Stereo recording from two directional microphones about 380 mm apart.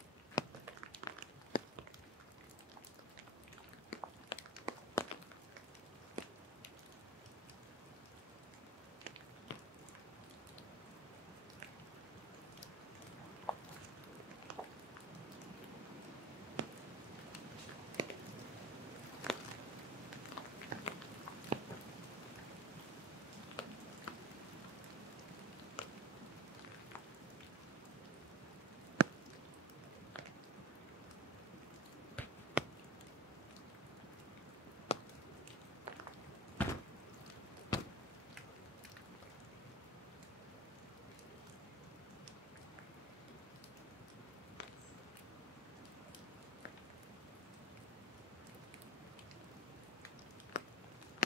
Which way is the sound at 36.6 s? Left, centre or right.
Centre.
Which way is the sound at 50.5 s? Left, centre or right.
Centre.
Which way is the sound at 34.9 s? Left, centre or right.
Centre.